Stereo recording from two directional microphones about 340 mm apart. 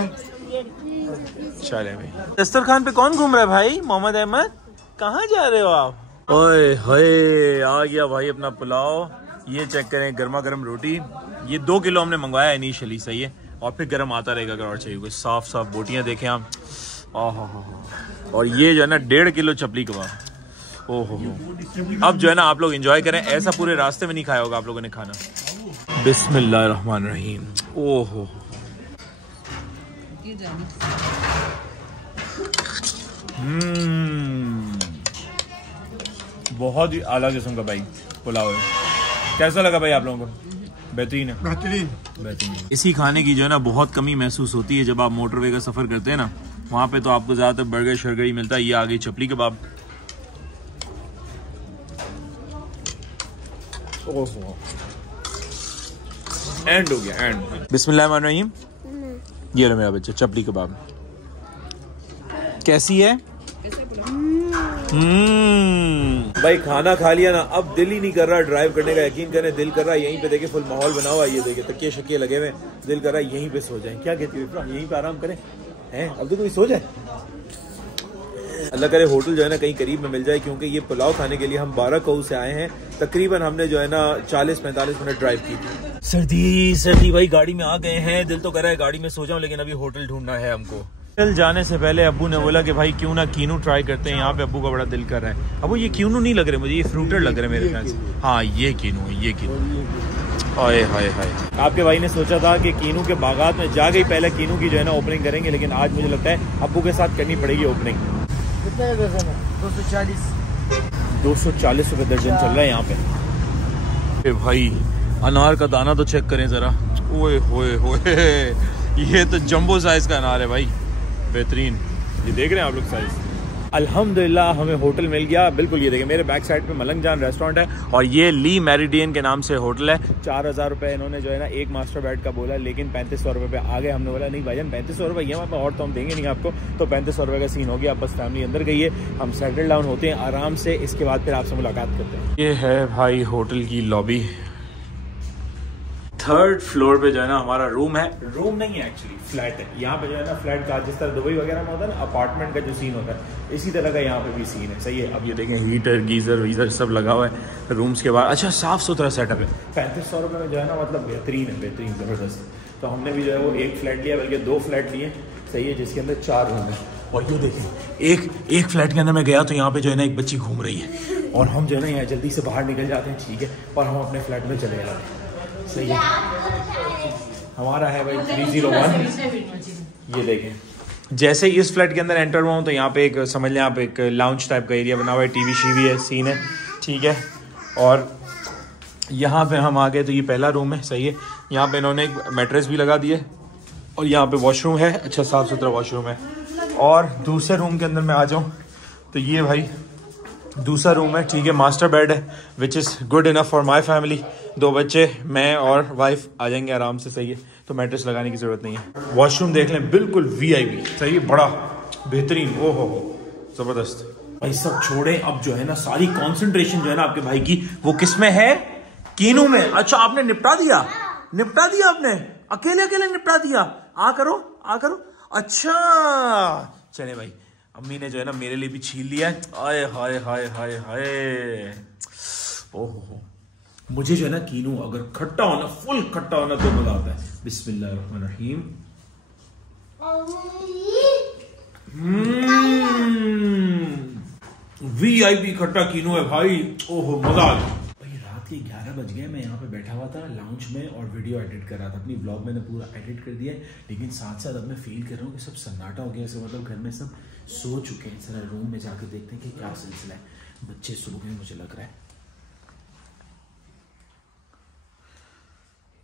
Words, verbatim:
चले भाई। दस्तरखान पे कौन घूम रहा है भाई? मोहम्मद अहमद, कहाँ जा रहे हो आप? ओए होए, आ गया भाई अपना पुलाव। ये चेक करें, गर्मा गर्म रोटी। ये दो किलो हमने मंगवाया इनिशियली, सही है, और फिर गर्म आता रहेगा अगर और चाहिए कोई। साफ साफ बोटियां देखें आप, ओहो। और ये जो है ना डेढ़ किलो चपली कबाब, ओहो। अब जो है ना आप लोग एंजॉय करें, ऐसा पूरे रास्ते में नहीं खाया होगा आप लोगों ने खाना। बिस्मिल्लाहिर्रहमानिर्रहीम, ओहो। हम्म, बहुत ही आला किस्म का भाई पुलाव है। कैसा लगा भाई आप लोगों को? बेहतरीन है, बेहतरीन बेहतरीन। इसी खाने की जो है ना बहुत कमी महसूस होती है जब आप मोटरवे का सफर करते हैं ना, वहाँ पे तो आपको ज्यादातर बर्गर शर्गर ही मिलता है। ये आ गई चपली कबाब, एंड हो गया एंड। बिस्मिल्लाहिर्रहमानिर्रहीम। ये रहा मेरा बच्चा चपली कबाब, कैसी है? हम्म भाई खाना खा लिया ना, अब दिल ही नहीं कर रहा ड्राइव करने का। यकीन करें दिल कर रहा है यहीं पे, देखे फुल माहौल बना हुआ है, ये देखे तकिए शकिए लगे हुए, दिल कर रहा है यहीं पे सो जाएं। क्या कहती हो इफ्रा, यहीं पे आराम करें हैं? अब तो कोई सो जाए। अल्लाह करे होटल जो है ना कहीं करीब में मिल जाए, क्योंकि ये पुलाव खाने के लिए हम बारह कऊ से आए हैं। तकरीबन हमने जो है ना चालीस पैंतालीस मिनट ड्राइव की थी। सर्दी सर्दी भाई, गाड़ी में आ गए हैं। दिल तो कर रहा है गाड़ी में सो जाऊं, लेकिन अभी होटल ढूंढना है हमको। चल जाने से पहले अब्बू ने बोला कि भाई क्यों ना कीनू ट्राई करते हैं। यहाँ पे अब्बू का बड़ा दिल कर रहा है। अब्बू ये कीनू नहीं लग रहे मुझे, ये फ्रूटर लग रहे हैं मेरे ख्याल से। हाँ ये कीनू है, ये कीनू। हाय हाय हाय। आपके भाई ने सोचा था कि कीनू के बागात में जा गई पहले कीनू की जो है ना ओपनिंग करेंगे, लेकिन आज मुझे लगता है अब्बू के साथ करनी पड़ेगी ओपनिंग। कितना है दर्जन? दो सौ चालीस दो सौ चालीस रुपए दर्जन चल रहा है यहाँ पे। भाई अनार का दाना तो चेक करें जरा, ओए होए होए, ये तो जंबो साइज का अनार है भाई, बेहतरीन। ये देख रहे हैं आप लोग साइज। अल्हम्दुलिल्लाह हमें होटल मिल गया। बिल्कुल ये देखें मेरे बैक साइड पे मलंग जान रेस्टोरेंट है, और ये ली मेरिडियन के नाम से होटल है। चार हज़ार रुपये इन्होंने जो है ना एक मास्टर बेड का बोला, लेकिन पैंतीस सौ रुपये पे आ गए। हमने बोला नहीं भाईजान पैंतीस सौ रुपये यहाँ पर और तो हम देंगे नहीं आपको, तो पैंतीस सौ रुपये का सीन हो गया। बस फैमिली अंदर गई है, हम सेटल डाउन होते हैं आराम से, इसके बाद फिर आपसे मुलाकात करते हैं। ये है भाई होटल की लॉबी। थर्ड फ्लोर पे जो है ना हमारा रूम है। रूम नहीं है एक्चुअली, फ्लैट है। यहाँ पे जो है ना फ्लैट का जिस तरह दुबई वगैरह में होता है ना अपार्टमेंट का जो सीन होता है, इसी तरह का यहाँ पे भी सीन है, सही है। अब ये देखें हीटर गीजर वीजर सब लगा हुआ है रूम्स के बाद। अच्छा साफ सुथरा सेटअप है। पैंतीस सौ रुपये में जो है ना मतलब बेहतरीन है, बेहतरीन ज़बरदस्त। तो हमने भी जो है वो एक फ्लैट लिया, बल्कि दो फ्लैट लिए, सही है, जिसके अंदर चार रूम है। और ये देखें एक एक फ्लैट के अंदर मैं गया तो यहाँ पे जो है ना एक बच्ची घूम रही है, और हम जो है ना यहाँ जल्दी से बाहर निकल जाते हैं, ठीक है, और हम अपने फ्लैट में चले जाते हैं, सही है। हमारा है भाई थ्री जीरो वन। ये देखें जैसे इस फ्लैट के अंदर एंटर हुआ हूँ तो यहाँ पे एक समझ लें आप एक लाउंज टाइप का एरिया बना हुआ है, टीवी शीवी है, सीन है, ठीक है। और यहाँ पे हम आ गए तो ये पहला रूम है, सही है। यहाँ पे इन्होंने एक मैट्रेस भी लगा दिए, और यहाँ पे वॉशरूम है, अच्छा साफ़ सुथरा वॉशरूम है। और दूसरे रूम के अंदर मैं आ जाऊँ तो ये भाई दूसरा रूम है, ठीक है, मास्टर बेड है, which is good enough for my family. दो बच्चे, मैं और वाइफ आ जाएंगे आराम से, सही है, तो मैट्रेस लगाने की ज़रूरत नहीं है। वॉशरूम देख लें, बिल्कुल वी आई पी, सही है, बड़ा बेहतरीन, ओ हो हो ज़बरदस्त। भाई सब छोड़े, अब जो है ना सारी कॉन्सेंट्रेशन जो है ना आपके भाई की वो किस में है? कीनू में। अच्छा आपने निपटा दिया, निपटा दिया आपने, अकेले अकेले निपटा दिया। आ करो आ करो। अच्छा चले भाई, अम्मी ने जो है ना मेरे लिए भी छील लिया है। आए हाय हाय हाय हाय, ओहो। मुझे जो है ना कीनू अगर खट्टा होना, फुल खट्टा होना तो मजा आता है। बिस्मिल्लाहिर्रहमानिर्रहीम। वी आई पी खट्टा कीनू है भाई, ओहो मजा आ गया। रात के ग्यारह बज गए, मैं यहाँ पे बैठा हुआ था लाउंज में और वीडियो एडिट कर रहा था। अपनी ब्लॉग मैंने पूरा एडिट कर दिया है, लेकिन साथ साथ अब मैं फील कर रहा हूँ कि सब सन्नाटा हो गया, ऐसे मतलब घर में सब सो चुके हैं। जरा रूम में जाके देखते हैं कि क्या सिलसिला है। बच्चे सो गए मुझे लग रहा है।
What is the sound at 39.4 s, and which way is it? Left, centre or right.
Speech, centre.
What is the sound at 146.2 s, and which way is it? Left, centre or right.
Speech, centre.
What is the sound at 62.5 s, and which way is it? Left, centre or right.
Speech, left.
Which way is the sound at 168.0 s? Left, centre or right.
Centre.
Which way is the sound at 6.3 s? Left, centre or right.
Centre.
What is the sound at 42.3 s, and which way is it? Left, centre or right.
Speech, centre.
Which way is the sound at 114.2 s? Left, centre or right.
Centre.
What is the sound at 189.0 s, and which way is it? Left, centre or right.
A man's voice, centre.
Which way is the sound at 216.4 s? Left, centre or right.
Centre.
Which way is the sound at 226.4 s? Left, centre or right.
Centre.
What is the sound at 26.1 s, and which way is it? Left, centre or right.
Speech, centre.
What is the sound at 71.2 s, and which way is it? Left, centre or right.
Speech, centre.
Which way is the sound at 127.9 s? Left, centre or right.
Centre.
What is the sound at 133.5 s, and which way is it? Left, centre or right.
Speech, centre.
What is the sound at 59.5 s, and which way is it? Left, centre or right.
A man's voice, centre.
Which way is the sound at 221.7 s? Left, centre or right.
Centre.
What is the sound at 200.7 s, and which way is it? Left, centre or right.
A man's voice, centre.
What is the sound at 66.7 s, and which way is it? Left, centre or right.
A man's voice, centre.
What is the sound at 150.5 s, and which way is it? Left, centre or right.
Speech, centre.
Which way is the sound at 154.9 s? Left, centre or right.
Centre.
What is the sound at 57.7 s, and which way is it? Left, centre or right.
A man's voice, centre.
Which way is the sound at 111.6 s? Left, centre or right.
Centre.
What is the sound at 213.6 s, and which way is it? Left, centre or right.
A man's voice, centre.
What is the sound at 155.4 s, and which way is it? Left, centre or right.
A man's voice, centre.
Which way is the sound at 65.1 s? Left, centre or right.
Left.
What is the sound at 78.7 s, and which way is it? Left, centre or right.
Speech, centre.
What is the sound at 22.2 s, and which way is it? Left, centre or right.
Speech, centre.